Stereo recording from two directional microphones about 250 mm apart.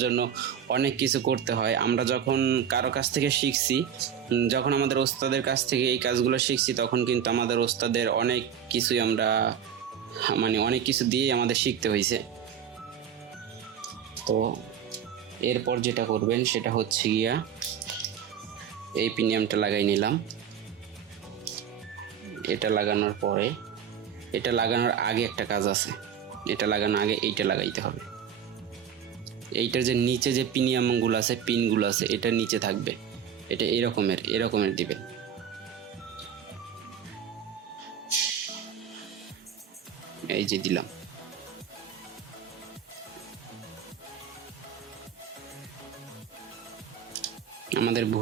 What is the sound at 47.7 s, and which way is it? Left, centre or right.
Speech, right.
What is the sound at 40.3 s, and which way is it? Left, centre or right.
Speech, right.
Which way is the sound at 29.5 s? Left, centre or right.
Right.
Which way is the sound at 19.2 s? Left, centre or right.
Right.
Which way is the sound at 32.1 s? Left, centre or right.
Right.